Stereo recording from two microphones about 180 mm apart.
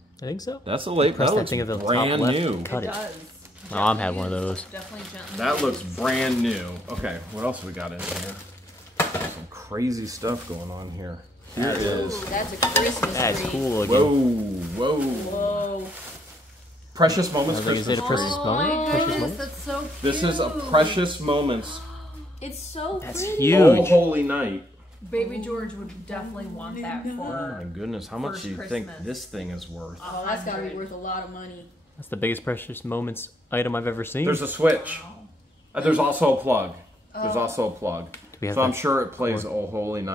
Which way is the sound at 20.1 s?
25° right (ahead or behind).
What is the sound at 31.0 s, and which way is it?
A man's voice, 45° left (ahead or behind).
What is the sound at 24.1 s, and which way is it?
Speech, 10° right (ahead or behind).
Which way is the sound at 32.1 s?
10° left (ahead or behind).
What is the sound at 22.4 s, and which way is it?
A woman's voice, 35° left (ahead or behind).